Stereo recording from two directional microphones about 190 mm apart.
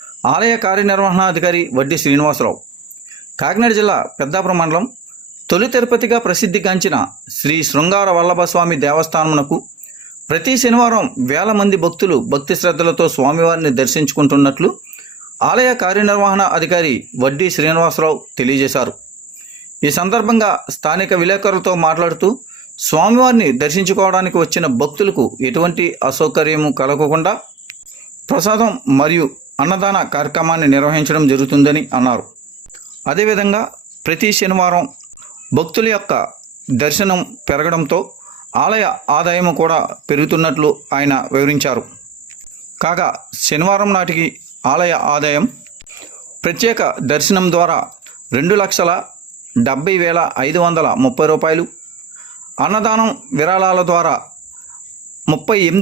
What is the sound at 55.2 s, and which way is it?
Speech, 25° right (ahead or behind).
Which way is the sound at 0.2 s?
25° right (ahead or behind).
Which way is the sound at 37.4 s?
30° right (ahead or behind).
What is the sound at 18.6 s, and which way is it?
Speech, 20° right (ahead or behind).